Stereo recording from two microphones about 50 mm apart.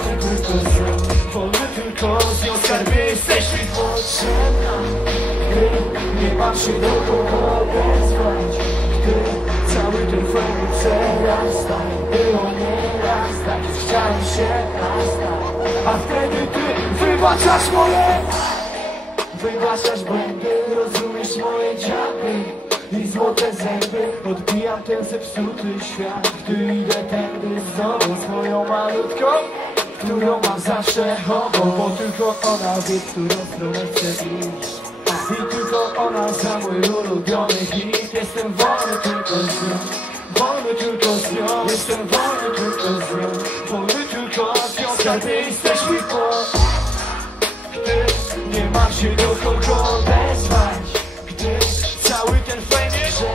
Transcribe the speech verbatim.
Wolny tylko rozwiązkarbie, jesteśmy potrzebna. Gdy nie mam się do kogo odezwać, gdy cały ten fragment przerasta, było nieraz tak, chciałem się nastać. A wtedy ty wybaczasz moje, wybaczasz błędy, rozumiesz moje dziady i złote zęby. Odbijam ten zepsuty świat, gdy idę tędy znowu z moją malutką, którą mam zawsze obok, bo tylko ona wie, którą stronę chcę iść. I tylko ona za mój ulubiony hit. Jestem wolny tylko z nią, wolny tylko z nią. Jestem wolny tylko z nią, wolny tylko z nią. Skarbie, jesteśmy po, gdy nie mam się do kogo odezwać, gdy cały ten fame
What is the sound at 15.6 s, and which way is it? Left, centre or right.
Music, left.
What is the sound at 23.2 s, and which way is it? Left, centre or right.
Music, left.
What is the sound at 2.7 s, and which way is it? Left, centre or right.
Music, left.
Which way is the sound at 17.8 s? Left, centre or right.
Centre.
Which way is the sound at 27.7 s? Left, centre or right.
Left.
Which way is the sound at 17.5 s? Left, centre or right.
Centre.